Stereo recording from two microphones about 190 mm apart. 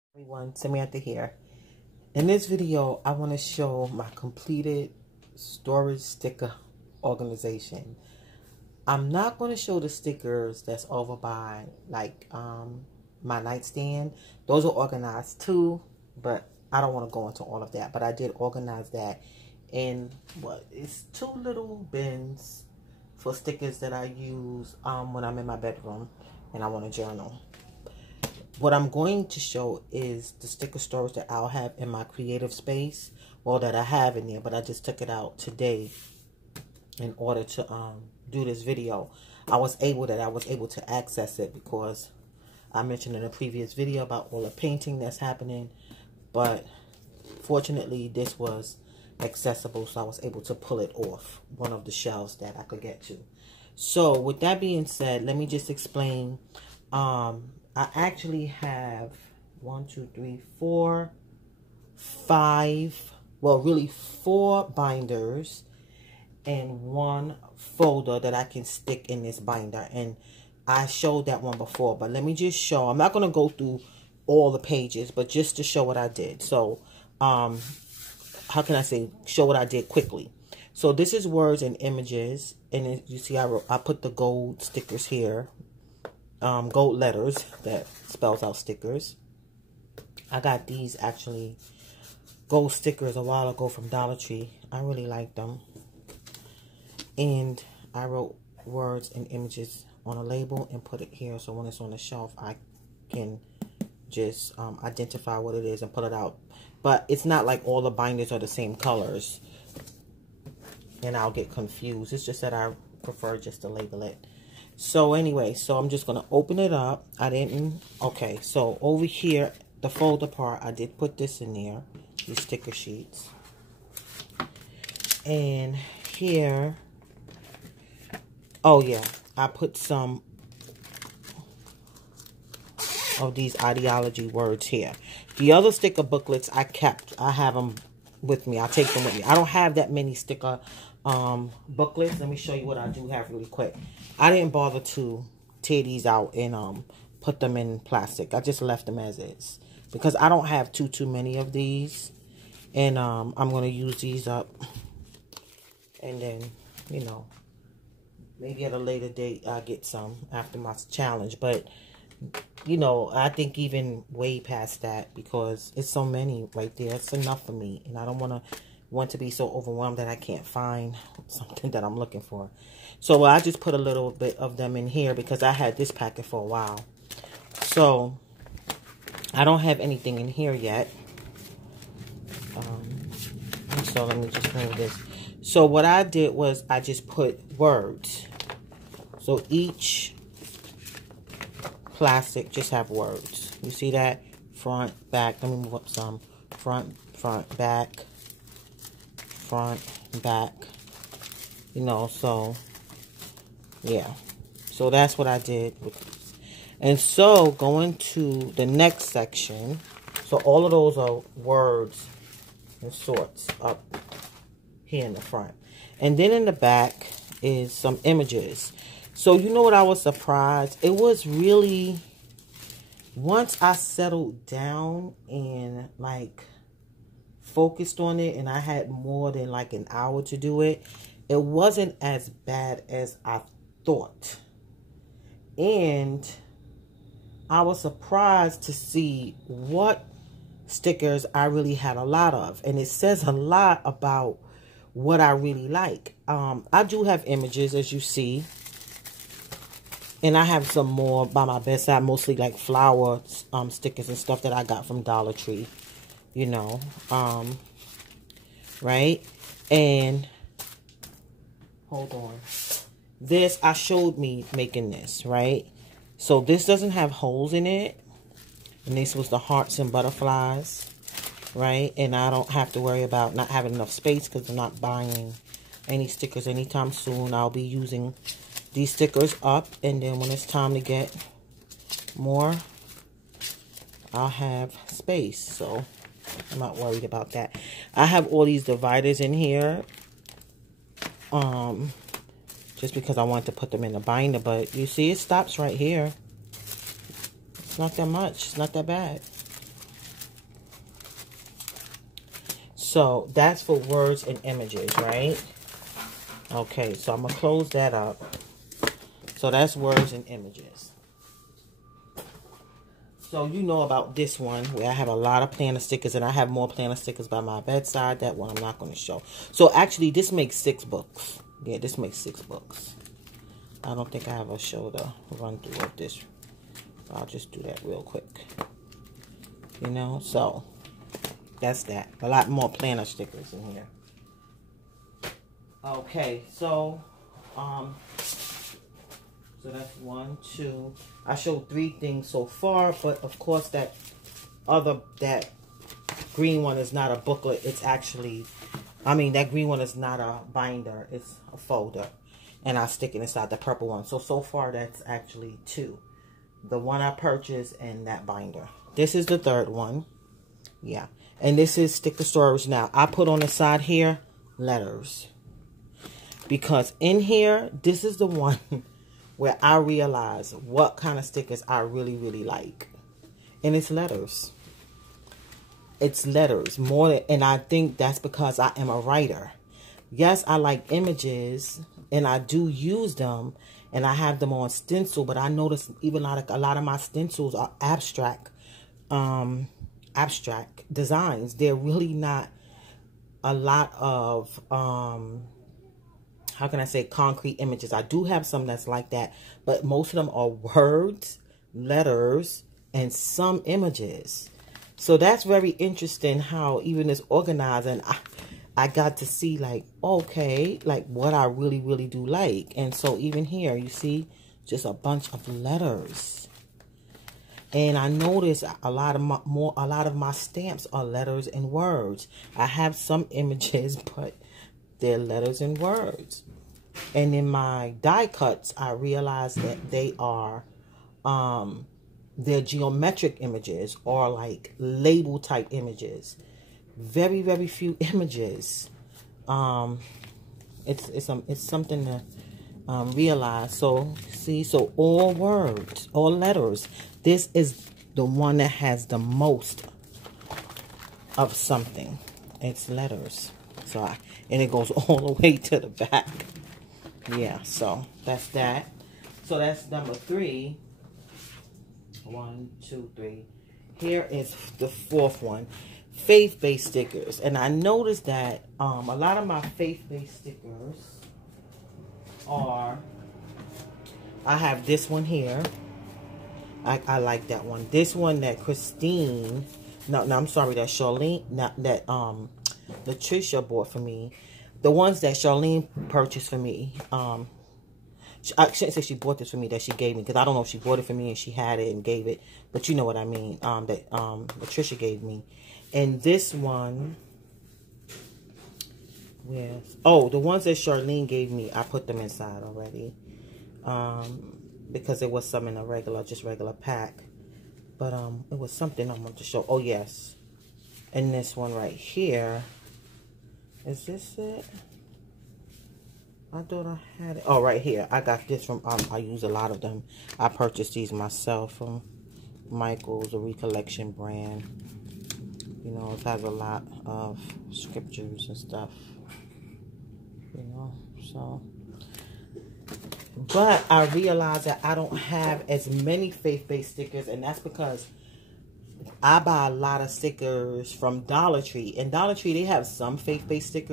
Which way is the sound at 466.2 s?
40° right (ahead or behind).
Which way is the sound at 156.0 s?
35° right (ahead or behind).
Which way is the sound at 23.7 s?
15° right (ahead or behind).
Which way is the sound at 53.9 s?
30° right (ahead or behind).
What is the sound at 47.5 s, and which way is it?
Speech, 35° right (ahead or behind).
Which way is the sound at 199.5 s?
25° right (ahead or behind).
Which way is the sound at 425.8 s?
35° right (ahead or behind).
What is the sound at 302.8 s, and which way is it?
Speech, 35° right (ahead or behind).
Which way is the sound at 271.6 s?
35° right (ahead or behind).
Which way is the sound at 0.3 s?
15° right (ahead or behind).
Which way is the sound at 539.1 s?
40° right (ahead or behind).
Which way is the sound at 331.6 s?
35° right (ahead or behind).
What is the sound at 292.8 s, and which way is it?
Speech, 30° right (ahead or behind).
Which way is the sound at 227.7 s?
35° right (ahead or behind).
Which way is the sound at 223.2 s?
30° right (ahead or behind).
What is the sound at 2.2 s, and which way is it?
Speech, 30° right (ahead or behind).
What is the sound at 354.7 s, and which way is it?
Speech, 45° right (ahead or behind).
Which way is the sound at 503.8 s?
40° right (ahead or behind).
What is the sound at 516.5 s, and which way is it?
Speech, 40° right (ahead or behind).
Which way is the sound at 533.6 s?
35° right (ahead or behind).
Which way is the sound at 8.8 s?
25° right (ahead or behind).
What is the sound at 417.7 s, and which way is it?
Speech, 35° right (ahead or behind).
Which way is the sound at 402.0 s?
35° right (ahead or behind).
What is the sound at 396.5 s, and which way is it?
Speech, 40° right (ahead or behind).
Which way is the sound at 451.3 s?
30° right (ahead or behind).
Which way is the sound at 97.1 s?
40° right (ahead or behind).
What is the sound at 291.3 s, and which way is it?
Speech, 30° right (ahead or behind).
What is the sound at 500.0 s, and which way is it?
Speech, 40° right (ahead or behind).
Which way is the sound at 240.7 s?
35° right (ahead or behind).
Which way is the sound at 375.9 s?
35° right (ahead or behind).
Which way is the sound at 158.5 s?
30° right (ahead or behind).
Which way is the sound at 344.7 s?
45° right (ahead or behind).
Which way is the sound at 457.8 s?
40° right (ahead or behind).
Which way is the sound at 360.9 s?
35° right (ahead or behind).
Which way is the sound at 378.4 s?
35° right (ahead or behind).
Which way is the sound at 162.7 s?
40° right (ahead or behind).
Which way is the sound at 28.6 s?
30° right (ahead or behind).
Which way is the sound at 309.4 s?
25° right (ahead or behind).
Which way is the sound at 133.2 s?
30° right (ahead or behind).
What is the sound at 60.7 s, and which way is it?
Speech, 35° right (ahead or behind).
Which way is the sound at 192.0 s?
35° right (ahead or behind).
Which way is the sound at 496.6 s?
40° right (ahead or behind).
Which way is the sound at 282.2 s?
30° right (ahead or behind).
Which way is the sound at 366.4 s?
30° right (ahead or behind).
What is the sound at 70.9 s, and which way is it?
Speech, 30° right (ahead or behind).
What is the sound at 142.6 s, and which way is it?
Speech, 40° right (ahead or behind).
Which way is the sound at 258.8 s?
35° right (ahead or behind).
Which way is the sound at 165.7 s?
35° right (ahead or behind).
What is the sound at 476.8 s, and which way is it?
Speech, 35° right (ahead or behind).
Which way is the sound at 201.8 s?
30° right (ahead or behind).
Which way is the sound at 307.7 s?
30° right (ahead or behind).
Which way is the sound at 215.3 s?
40° right (ahead or behind).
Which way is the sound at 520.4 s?
30° right (ahead or behind).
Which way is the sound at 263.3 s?
35° right (ahead or behind).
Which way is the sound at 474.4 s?
35° right (ahead or behind).